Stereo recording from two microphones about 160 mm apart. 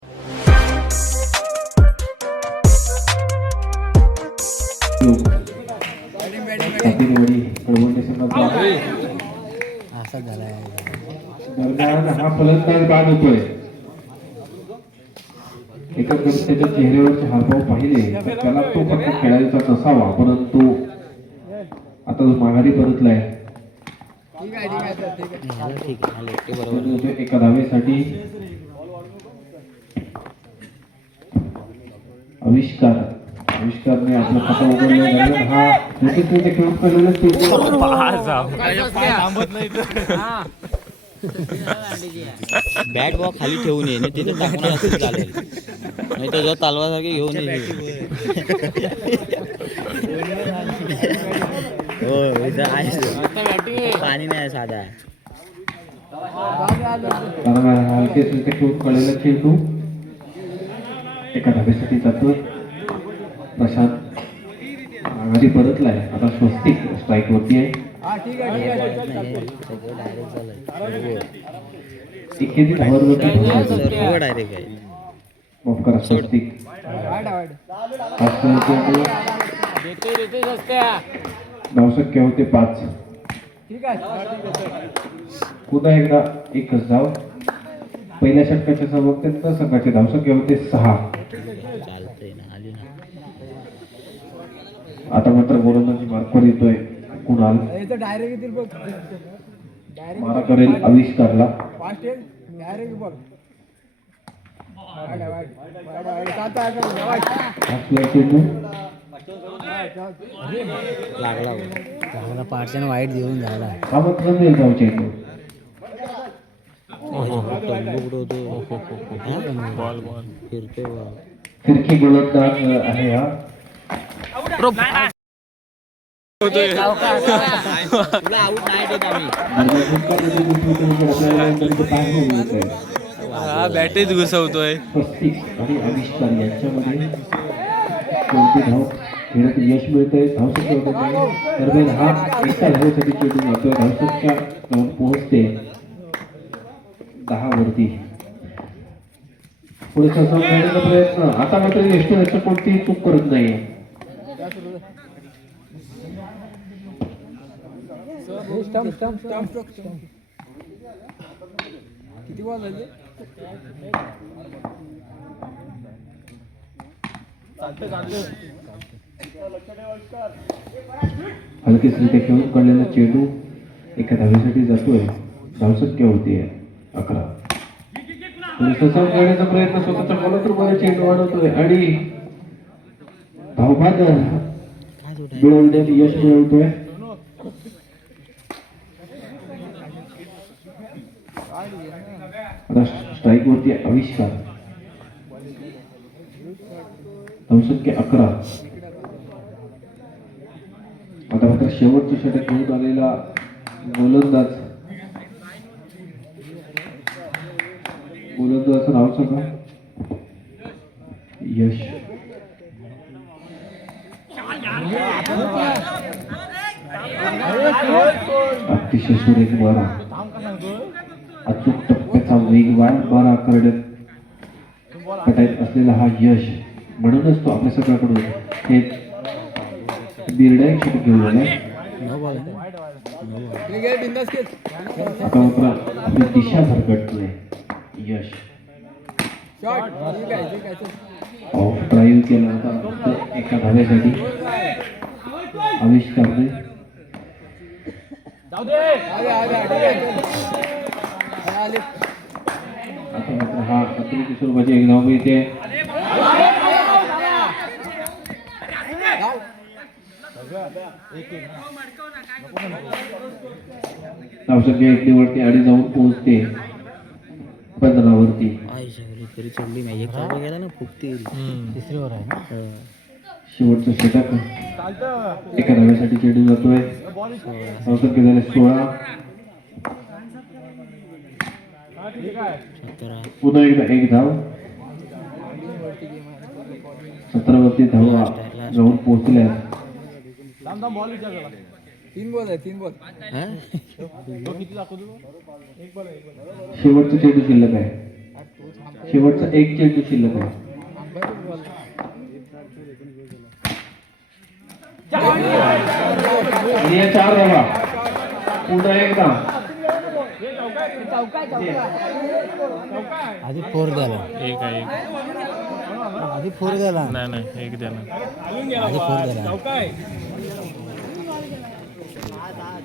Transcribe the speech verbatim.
हा फलंदाज बाद होतोय. एकंदरीत त्याच्या चेहऱ्यावरचे हावभाव पाहिले तर त्याला तो फक्त खेळायचा नसावा, परंतु आता माघारी परतलाय. एका धावेसाठी आविष्कार आविष्कारने आपलं खाता उघडलं. हा क्रिकेट खेळून पहिल्यांदा बॅट बॉल खाली ठेवून ये नाही तिथे टाकून असं चालेल, नाही तर जर तालवासारखे घेऊन ये. हो इथं आहे पाणी नाही साधा. हलके क्रिकेट खेळून कळलेला चेंडू एका धाब्यासाठी जातोय. प्रशांत माघारी परतलाय. आता स्वस्तिक स्ट्राईक वरती आहे. स्वस्तिक धावसंख्या होते पाच. पुन्हा एकदा एकच धाव. पहिल्या षटकाच्या समाप्तीनंतर संघाची धावसंख्या होते सहा. आता मात्र गोलंदाजी मार्कवर येतोय कुणाल. मारा करेल आविष्कारला. लागला पाठच्यानं वाईट देऊन झाला. हा मात्र देईल जाऊ चेंडू. फिरकी गोलंदाज आहे हा. हा बॅटेच घुसवतोय. आणि आविष्कार यांच्यामध्ये कोणती धाव घेण्यात यश मिळतंय. धावसंख्या दरम्यान हा एका धावेसाठी चेंडू जातोय. धावसंख्या जाऊन पोहोचते दहा वरती. पुढे घेण्याचा प्रयत्न. आता मात्र यष्टीराज कोणतीही चूक करत नाही. किती बॉल झाले. हलकेसरीत्या खेळून काढलेला चेंडू एका धावेसाठी जातोय. धावसंख्या होती अकरा. करण्याचा प्रयत्न स्वतःच्या कोलातूरमध्ये चेंडू वाढवतोय आणि धावबाद मिळवण्यात यश मिळवतोय. स्ट्राईक वरती आविष्कार. धावसंख्या अकरा. आता मात्र शेवटची षटक घेऊन आलेला गोलंदाज गोलंदाजाचं नाव सांगा. यश. अतिशय सुरेख बारा. अचूक टप्प्याचा वेगवान बारा करण्यात पटायत असलेला हा यश. म्हणूनच तो आपल्या सगळ्याकडून हे निर्णायक षटक घेऊन आलाय. आता मात्र आपली दिशा भरकटतोय यश. ऑफ ड्राईव्ह केला होता एका धाव्यासाठी आविष्कारने. आता मात्र हा अतिरिक्त स्वरूपाची एक धाव मिळते. धावसंख्या एक निवडते आणि जाऊन पोहोचते पंधरावरती. शेवटचं षटक एका धाव्यासाठी चेंडू जातोय. धावसंख्या झाले सोळा. पुन्हा एकदा एक धाव. सतरावरती धावा जाऊन पोहोचल्या. शेवटचं चेंडू शिल्लक आहे. शेवटचा एक चेंडू शिल्लक आहे. चार धावा. पुन्हा एकदा आधी फोर झाला. एक आहे आधी फोर झाला. नाही नाही एक झाला. आधी फोर झाला.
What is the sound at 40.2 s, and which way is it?
Speech, 5° right (ahead or behind).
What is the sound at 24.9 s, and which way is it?
Speech, 65° right (ahead or behind).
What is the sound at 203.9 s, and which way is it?
Speech, 35° left (ahead or behind).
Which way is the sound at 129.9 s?
55° right (ahead or behind).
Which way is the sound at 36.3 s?
45° left (ahead or behind).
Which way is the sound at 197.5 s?
50° left (ahead or behind).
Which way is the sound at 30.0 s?
50° left (ahead or behind).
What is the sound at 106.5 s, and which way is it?
Speech, 30° right (ahead or behind).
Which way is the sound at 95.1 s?
50° left (ahead or behind).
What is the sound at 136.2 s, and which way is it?
Speech, 40° left (ahead or behind).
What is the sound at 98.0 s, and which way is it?
A woman's voice, 65° right (ahead or behind).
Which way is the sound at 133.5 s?
20° right (ahead or behind).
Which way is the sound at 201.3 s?
55° left (ahead or behind).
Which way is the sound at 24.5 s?
70° right (ahead or behind).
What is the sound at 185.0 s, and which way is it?
A man's voice, 45° left (ahead or behind).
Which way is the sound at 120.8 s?
40° left (ahead or behind).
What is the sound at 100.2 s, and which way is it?
A man's voice, 60° left (ahead or behind).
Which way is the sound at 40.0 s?
15° left (ahead or behind).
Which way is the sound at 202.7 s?
50° left (ahead or behind).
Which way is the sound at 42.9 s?
45° left (ahead or behind).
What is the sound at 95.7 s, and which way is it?
A man's voice, 30° left (ahead or behind).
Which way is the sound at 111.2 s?
40° left (ahead or behind).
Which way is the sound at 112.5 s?
65° right (ahead or behind).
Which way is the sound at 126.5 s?
Centre (ahead or behind).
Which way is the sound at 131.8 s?
90° left.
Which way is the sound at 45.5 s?
90° left.